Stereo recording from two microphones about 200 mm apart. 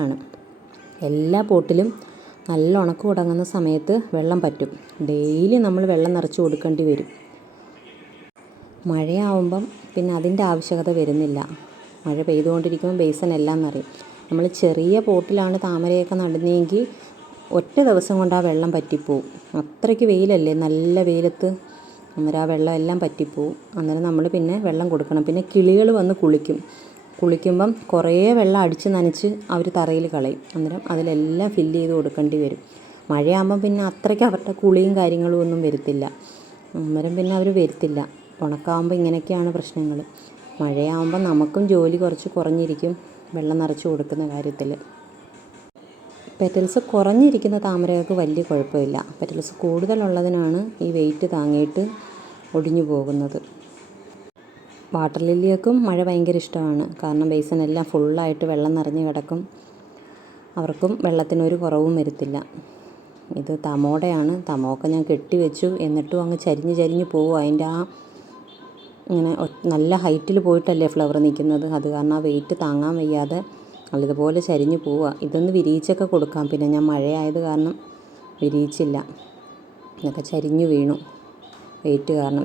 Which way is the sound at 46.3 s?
15° right (ahead or behind).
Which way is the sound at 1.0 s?
15° right (ahead or behind).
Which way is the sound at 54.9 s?
20° right (ahead or behind).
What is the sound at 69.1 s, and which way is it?
A woman's voice, 15° right (ahead or behind).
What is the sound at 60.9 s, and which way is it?
A woman's voice, 15° right (ahead or behind).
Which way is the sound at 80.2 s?
10° right (ahead or behind).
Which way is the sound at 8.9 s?
20° right (ahead or behind).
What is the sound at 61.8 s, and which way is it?
A woman's voice, 15° right (ahead or behind).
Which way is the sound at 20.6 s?
15° right (ahead or behind).